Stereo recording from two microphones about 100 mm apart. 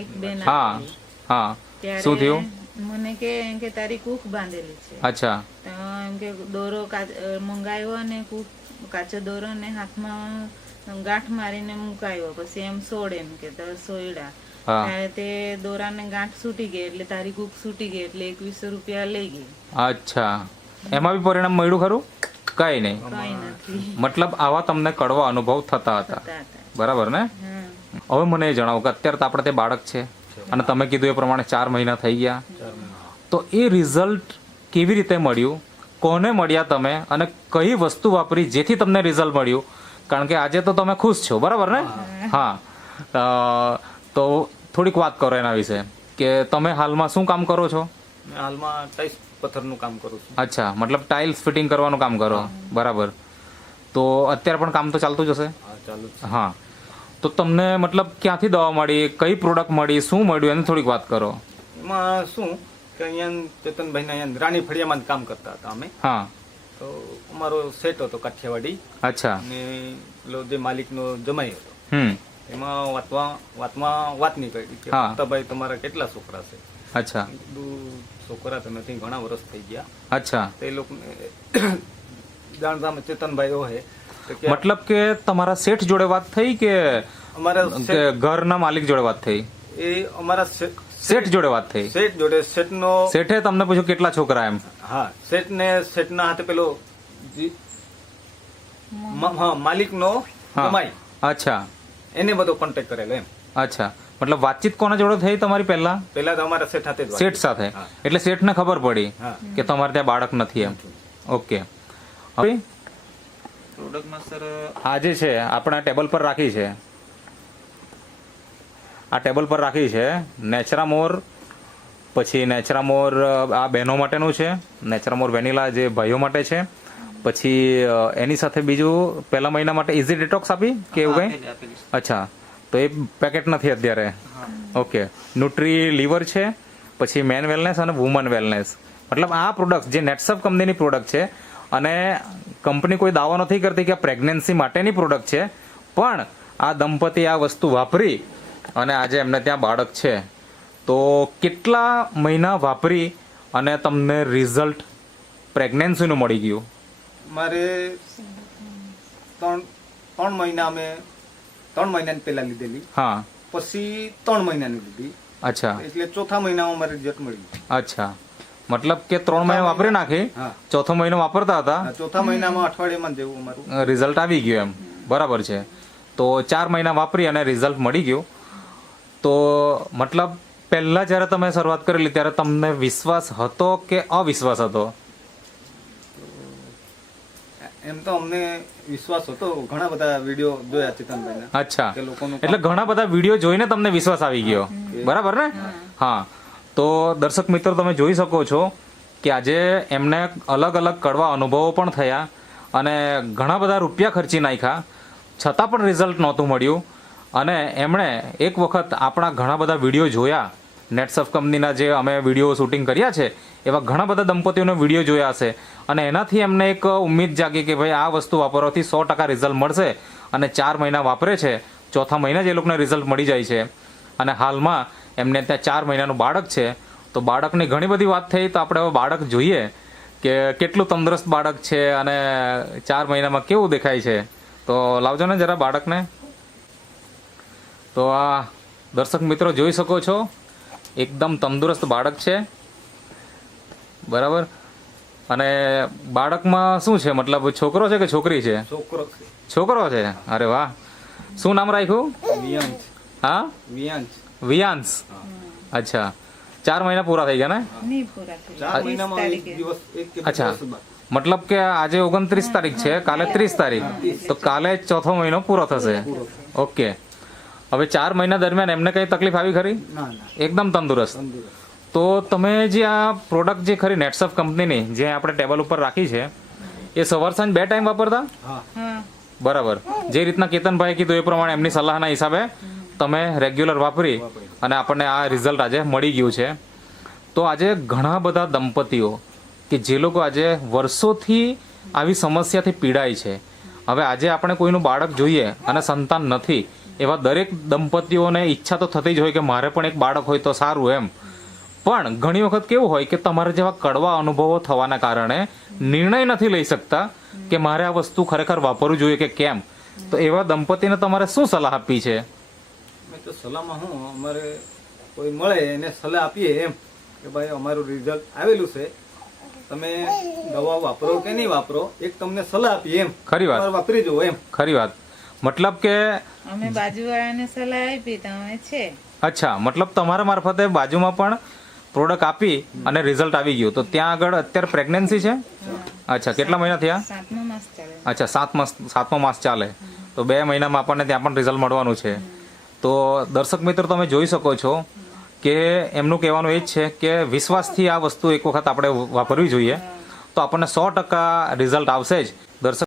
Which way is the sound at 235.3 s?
Centre (ahead or behind).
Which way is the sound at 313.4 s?
20° left (ahead or behind).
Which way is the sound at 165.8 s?
10° left (ahead or behind).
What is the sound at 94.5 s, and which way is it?
Speech, 10° left (ahead or behind).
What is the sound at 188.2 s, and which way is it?
Speech, 10° left (ahead or behind).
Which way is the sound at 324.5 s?
Centre (ahead or behind).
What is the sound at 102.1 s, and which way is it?
Speech, 15° left (ahead or behind).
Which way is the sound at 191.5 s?
Centre (ahead or behind).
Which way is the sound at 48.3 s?
15° left (ahead or behind).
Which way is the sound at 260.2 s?
5° left (ahead or behind).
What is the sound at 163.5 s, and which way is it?
A man's voice, 15° left (ahead or behind).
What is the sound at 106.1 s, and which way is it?
Speech, 15° left (ahead or behind).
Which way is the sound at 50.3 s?
Centre (ahead or behind).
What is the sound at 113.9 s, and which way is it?
Speech, 15° right (ahead or behind).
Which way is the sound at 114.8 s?
20° left (ahead or behind).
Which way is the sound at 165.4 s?
Centre (ahead or behind).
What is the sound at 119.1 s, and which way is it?
Speech, 20° left (ahead or behind).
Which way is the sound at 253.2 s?
5° left (ahead or behind).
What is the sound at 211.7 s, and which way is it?
Speech, centre (ahead or behind).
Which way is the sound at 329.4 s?
Centre (ahead or behind).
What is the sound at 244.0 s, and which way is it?
Speech, 5° left (ahead or behind).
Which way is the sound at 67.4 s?
15° left (ahead or behind).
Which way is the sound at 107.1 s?
Centre (ahead or behind).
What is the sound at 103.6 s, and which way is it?
Speech, centre (ahead or behind).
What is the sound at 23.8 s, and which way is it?
Speech, centre (ahead or behind).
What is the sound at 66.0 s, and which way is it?
Speech, centre (ahead or behind).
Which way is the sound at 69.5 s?
15° left (ahead or behind).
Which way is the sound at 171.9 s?
15° left (ahead or behind).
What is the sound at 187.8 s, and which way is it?
A man's voice, 10° left (ahead or behind).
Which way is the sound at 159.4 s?
10° left (ahead or behind).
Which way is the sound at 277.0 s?
Centre (ahead or behind).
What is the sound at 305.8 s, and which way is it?
Speech, centre (ahead or behind).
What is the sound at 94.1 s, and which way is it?
Speech, centre (ahead or behind).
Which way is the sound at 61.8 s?
10° left (ahead or behind).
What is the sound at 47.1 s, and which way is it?
Speech, centre (ahead or behind).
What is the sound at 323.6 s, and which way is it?
Speech, 15° left (ahead or behind).